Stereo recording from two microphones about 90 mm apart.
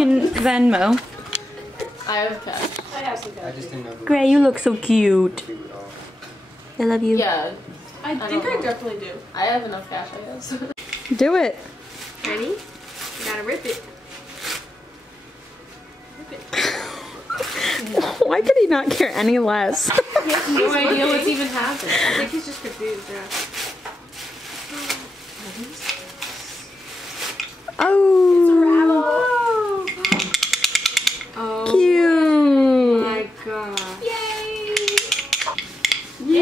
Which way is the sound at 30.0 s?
Centre (ahead or behind).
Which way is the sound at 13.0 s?
Centre (ahead or behind).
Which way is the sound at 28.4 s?
15° left (ahead or behind).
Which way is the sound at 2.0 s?
45° left (ahead or behind).